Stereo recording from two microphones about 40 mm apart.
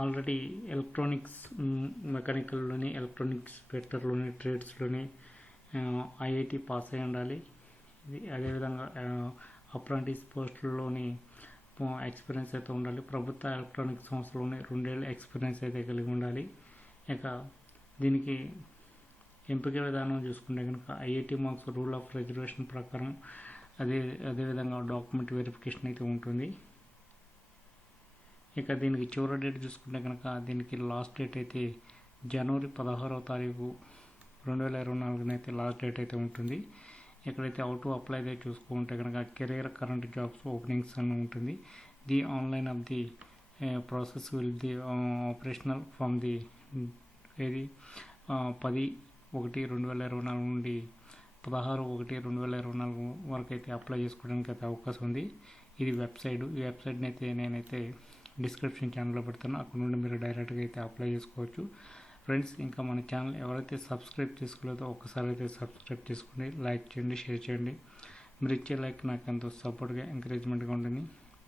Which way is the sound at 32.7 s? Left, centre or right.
Left.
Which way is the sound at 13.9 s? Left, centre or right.
Left.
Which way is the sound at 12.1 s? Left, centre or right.
Left.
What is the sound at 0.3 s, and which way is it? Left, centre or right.
Speech, centre.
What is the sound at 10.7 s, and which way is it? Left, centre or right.
Speech, left.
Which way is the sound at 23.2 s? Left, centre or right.
Left.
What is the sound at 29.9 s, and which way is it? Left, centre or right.
A man's voice, centre.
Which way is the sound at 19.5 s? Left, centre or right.
Left.